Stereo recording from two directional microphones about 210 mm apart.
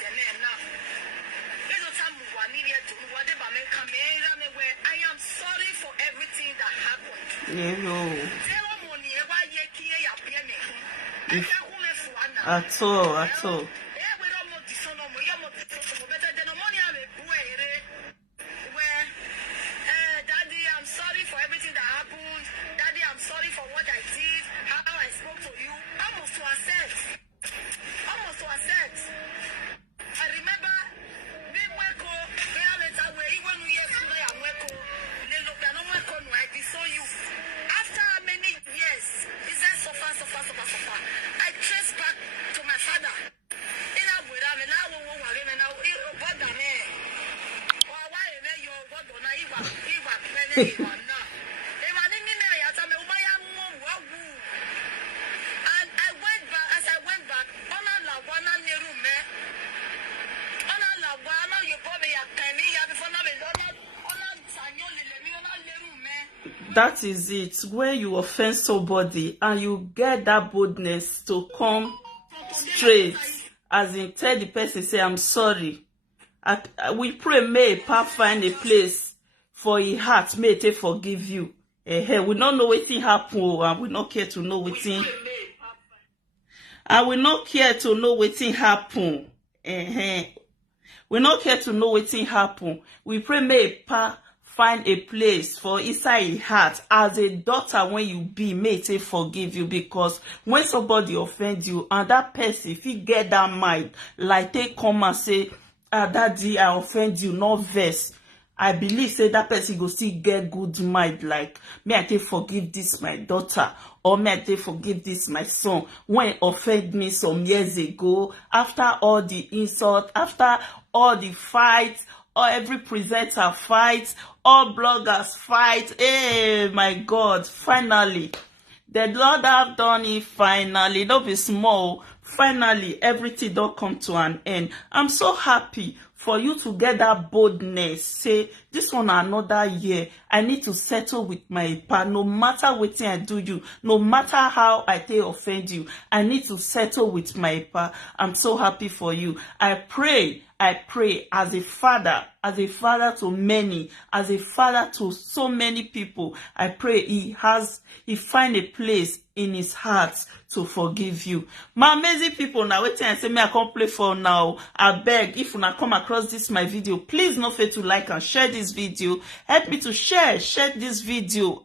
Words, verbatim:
I am sorry for everything that happened. Yeah, no. At all, at all. Daddy, I'm sorry for everything that happened. Daddy, I'm sorry for what I did, how I spoke to you. Almost to accept. Almost to accept. I remember being weko, being later where even we are and weko, I saw you. After many years, is that so far, so far, so far, so far? I traced back to my father. In a way, I mean, I will walk again and I will go down there. Or why you go down there? Even, even, even now. And I went back, as I went back, on a la one on the room, eh? On a la one, you probably a penny, you have before now, on a sanyo, on a room, eh? That is it. When you offend somebody and you get that boldness to come straight, as in tell the person, say, I'm sorry. I, I, we pray, may Pa find a place for his heart, may they forgive you. Eh, we don't know what thing happen, and we not care to know what thing. And we not care to know what thing happen. Eh, we not care to know what thing happen. We pray, may Pa find a place for inside your heart as a daughter. When you be, may they forgive you, because when somebody offends you and that person, if you get that mind, like they come and say, ah, daddy, I offend you, not vex. I believe say that person go still get good mind, like, may I take forgive this my daughter, or may I take forgive this my son, when offend me some years ago, after all the insult, after all the fights, or every presenter fights, all bloggers fight. Hey, my God, finally, the Lord have done it. Finally, don't be small. Finally, everything don't come to an end. I'm so happy for you to get that boldness. Say, this one another year, I need to settle with my pa. No matter what I do you, no matter how I take offend you, I need to settle with my pa. I'm so happy for you. I pray, I pray as a father, as a father to many, as a father to so many people. I pray he has, he find a place in his heart to forgive you. My amazing people, now wait till I say me I can't play for now. I beg, if you come across this my video, please don't forget to like and share this video. Help me to share, share this video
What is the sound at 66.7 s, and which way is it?
Speech, 5° left (ahead or behind).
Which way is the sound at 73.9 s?
5° left (ahead or behind).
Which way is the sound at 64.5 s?
25° right (ahead or behind).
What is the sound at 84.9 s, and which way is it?
Speech, 30° right (ahead or behind).